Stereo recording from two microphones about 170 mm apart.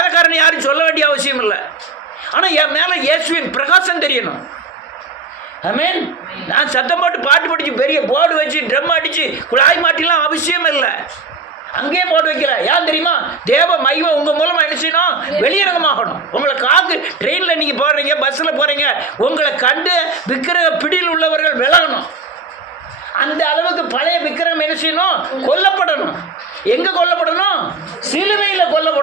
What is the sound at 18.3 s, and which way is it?
Speech, 45° left (ahead or behind).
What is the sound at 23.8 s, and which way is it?
Speech, 45° left (ahead or behind).